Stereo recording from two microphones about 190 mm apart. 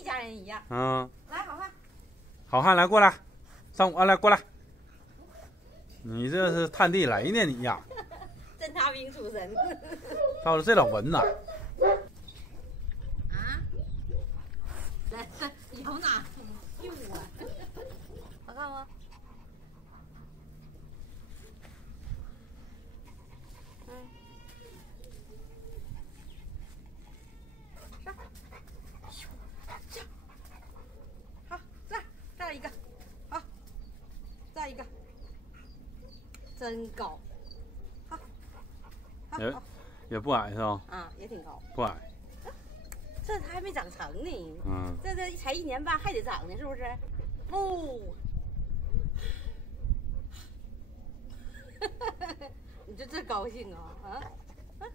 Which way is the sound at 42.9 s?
Centre (ahead or behind).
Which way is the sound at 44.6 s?
10° left (ahead or behind).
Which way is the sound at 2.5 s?
15° left (ahead or behind).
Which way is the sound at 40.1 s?
15° left (ahead or behind).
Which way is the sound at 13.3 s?
50° right (ahead or behind).